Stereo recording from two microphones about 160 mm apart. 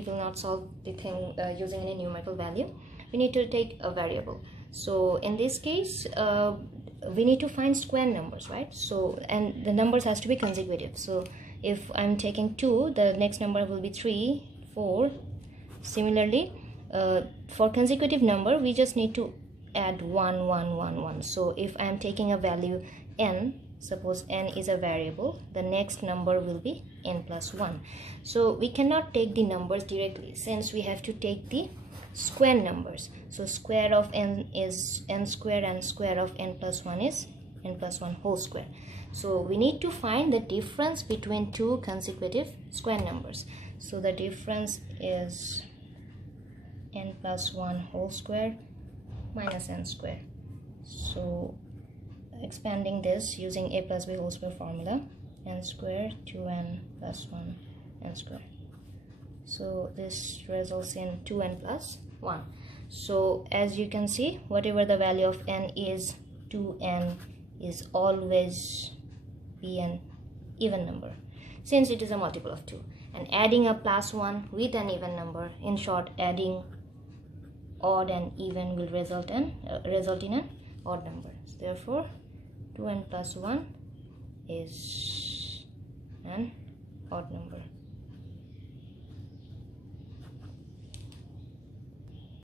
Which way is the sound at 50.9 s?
55° right (ahead or behind).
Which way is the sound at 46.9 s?
45° right (ahead or behind).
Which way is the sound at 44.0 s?
55° right (ahead or behind).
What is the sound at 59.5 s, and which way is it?
A woman's voice, 50° right (ahead or behind).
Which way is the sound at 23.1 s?
50° right (ahead or behind).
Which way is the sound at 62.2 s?
35° right (ahead or behind).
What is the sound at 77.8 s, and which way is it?
A woman's voice, 35° right (ahead or behind).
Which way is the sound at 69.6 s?
45° right (ahead or behind).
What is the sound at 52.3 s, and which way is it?
A woman's voice, 45° right (ahead or behind).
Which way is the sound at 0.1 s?
40° right (ahead or behind).